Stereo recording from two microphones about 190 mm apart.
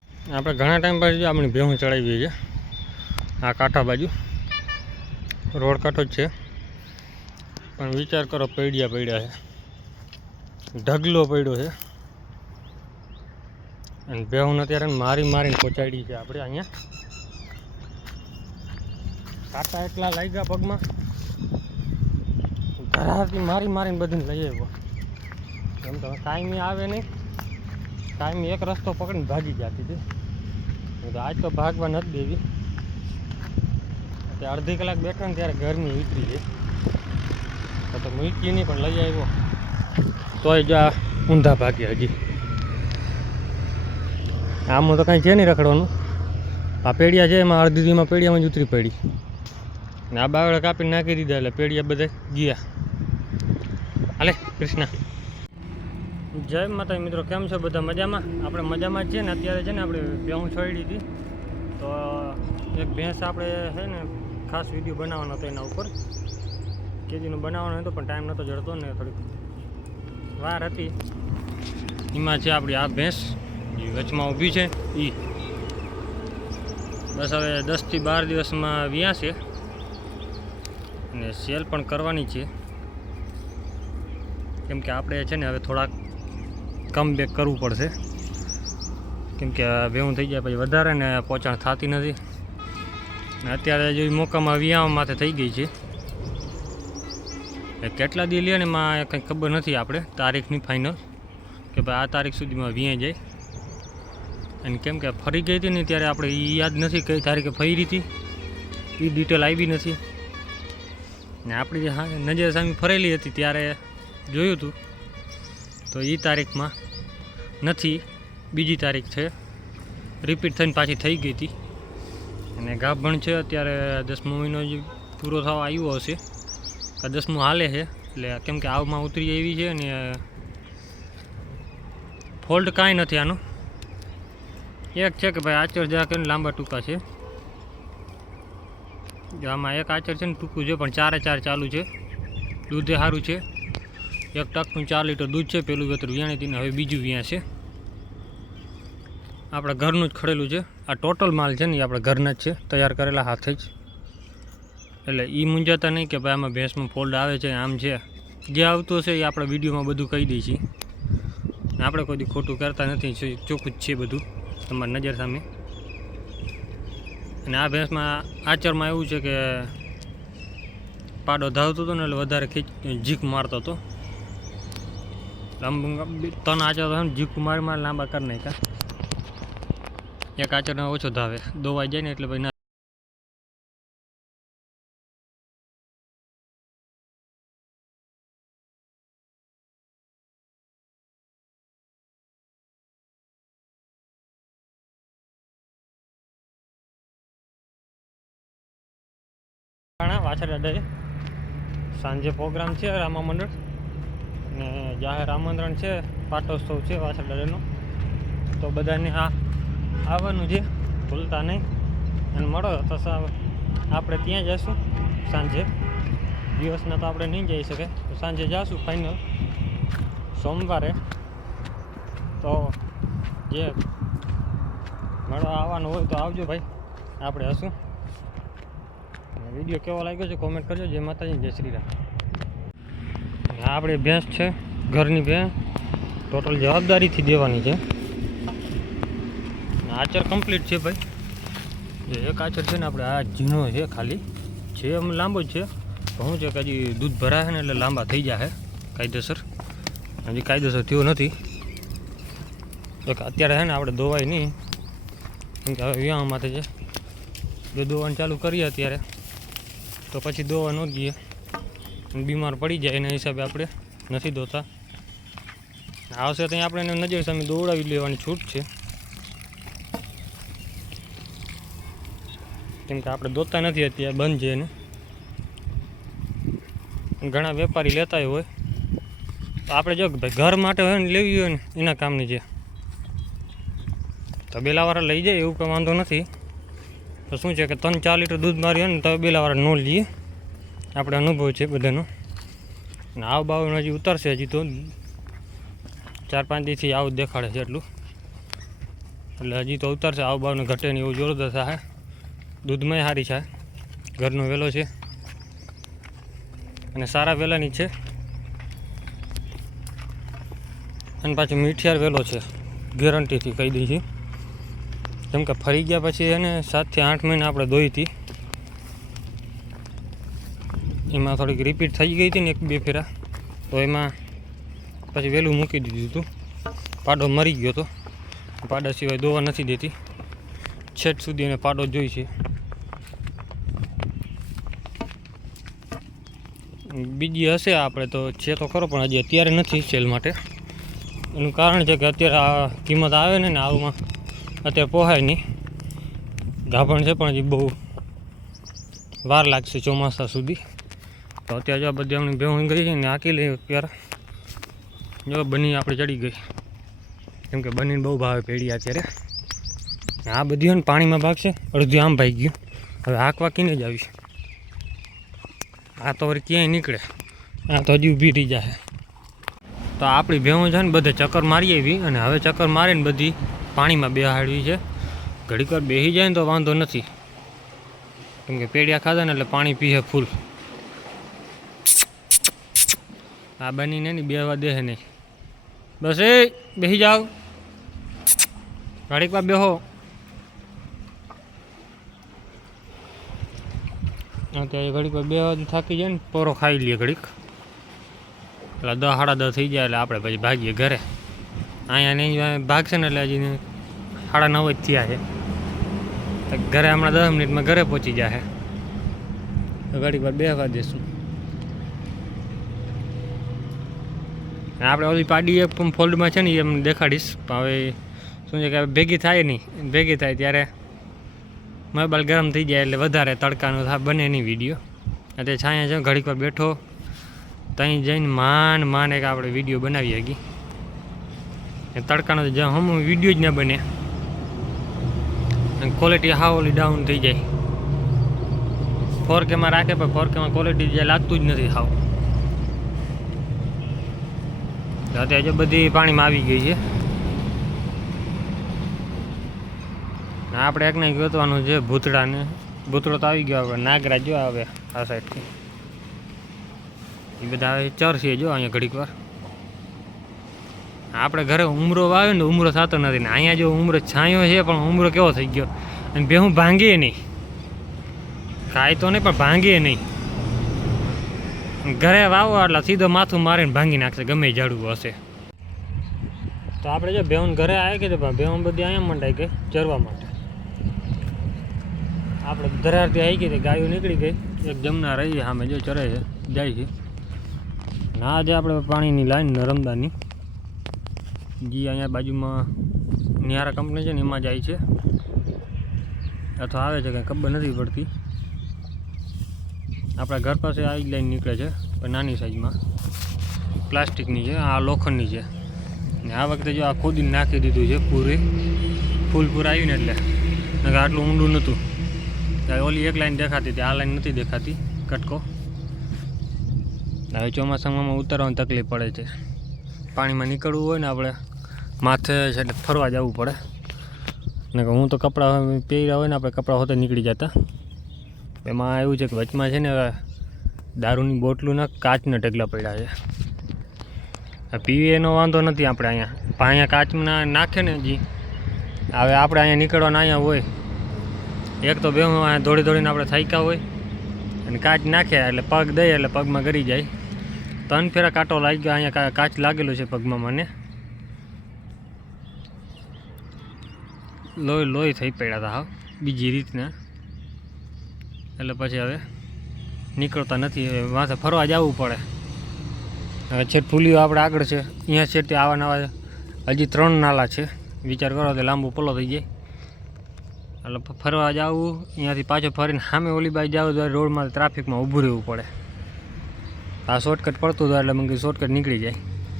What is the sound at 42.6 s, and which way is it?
Vehicle, 60° right (ahead or behind).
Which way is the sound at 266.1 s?
Centre (ahead or behind).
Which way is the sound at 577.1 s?
25° right (ahead or behind).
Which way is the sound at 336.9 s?
Centre (ahead or behind).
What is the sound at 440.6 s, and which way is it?
Speech, centre (ahead or behind).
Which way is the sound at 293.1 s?
5° right (ahead or behind).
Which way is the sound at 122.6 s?
Centre (ahead or behind).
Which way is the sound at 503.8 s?
5° right (ahead or behind).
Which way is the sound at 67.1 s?
10° left (ahead or behind).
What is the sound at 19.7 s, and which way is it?
Speech, 20° right (ahead or behind).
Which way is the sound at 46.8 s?
15° left (ahead or behind).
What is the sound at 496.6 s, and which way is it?
Speech, 10° left (ahead or behind).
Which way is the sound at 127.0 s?
Centre (ahead or behind).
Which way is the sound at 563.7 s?
40° right (ahead or behind).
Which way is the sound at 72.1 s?
10° left (ahead or behind).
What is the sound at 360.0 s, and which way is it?
Speech, 15° right (ahead or behind).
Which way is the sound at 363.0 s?
10° right (ahead or behind).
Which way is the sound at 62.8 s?
5° left (ahead or behind).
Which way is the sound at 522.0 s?
5° right (ahead or behind).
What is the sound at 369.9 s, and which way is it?
Speech, 5° right (ahead or behind).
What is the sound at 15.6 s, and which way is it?
Speech, 60° right (ahead or behind).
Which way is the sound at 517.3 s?
30° right (ahead or behind).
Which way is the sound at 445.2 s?
5° right (ahead or behind).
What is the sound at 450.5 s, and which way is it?
Speech, 15° right (ahead or behind).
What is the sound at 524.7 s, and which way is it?
Speech, 30° left (ahead or behind).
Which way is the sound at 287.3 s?
5° right (ahead or behind).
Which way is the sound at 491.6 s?
10° left (ahead or behind).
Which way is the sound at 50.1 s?
5° left (ahead or behind).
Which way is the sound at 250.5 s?
20° right (ahead or behind).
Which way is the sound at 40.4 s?
5° left (ahead or behind).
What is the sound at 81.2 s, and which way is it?
A man's voice, centre (ahead or behind).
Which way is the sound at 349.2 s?
30° right (ahead or behind).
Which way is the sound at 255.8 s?
5° right (ahead or behind).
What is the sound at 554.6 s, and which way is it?
Speech, 5° right (ahead or behind).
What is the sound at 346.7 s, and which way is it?
Speech, 30° right (ahead or behind).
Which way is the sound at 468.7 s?
5° right (ahead or behind).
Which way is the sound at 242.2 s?
10° left (ahead or behind).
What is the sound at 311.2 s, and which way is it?
Speech, 10° right (ahead or behind).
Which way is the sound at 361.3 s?
45° right (ahead or behind).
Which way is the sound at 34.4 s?
5° right (ahead or behind).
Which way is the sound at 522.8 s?
10° left (ahead or behind).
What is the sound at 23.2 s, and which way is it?
Speech, 10° right (ahead or behind).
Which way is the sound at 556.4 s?
Centre (ahead or behind).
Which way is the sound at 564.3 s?
20° right (ahead or behind).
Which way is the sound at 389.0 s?
Centre (ahead or behind).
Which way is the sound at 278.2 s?
5° right (ahead or behind).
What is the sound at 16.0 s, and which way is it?
Speech, 10° right (ahead or behind).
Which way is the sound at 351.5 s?
10° right (ahead or behind).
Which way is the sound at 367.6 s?
50° right (ahead or behind).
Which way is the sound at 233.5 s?
5° right (ahead or behind).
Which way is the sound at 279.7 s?
5° right (ahead or behind).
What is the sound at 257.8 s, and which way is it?
Speech, 15° left (ahead or behind).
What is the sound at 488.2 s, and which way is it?
Speech, 20° left (ahead or behind).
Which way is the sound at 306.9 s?
10° right (ahead or behind).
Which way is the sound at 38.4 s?
5° right (ahead or behind).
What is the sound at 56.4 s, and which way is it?
Speech, centre (ahead or behind).